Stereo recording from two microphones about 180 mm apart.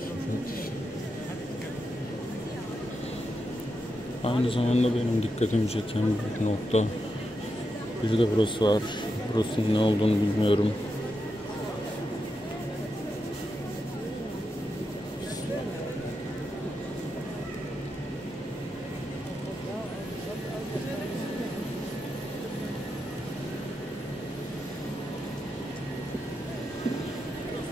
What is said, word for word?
Aynı zamanda benim dikkatimi çeken bir nokta. Bir de burası var. Burasının ne olduğunu bilmiyorum.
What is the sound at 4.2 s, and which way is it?
A man's voice, 30° left (ahead or behind).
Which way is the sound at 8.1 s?
30° left (ahead or behind).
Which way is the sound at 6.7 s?
40° left (ahead or behind).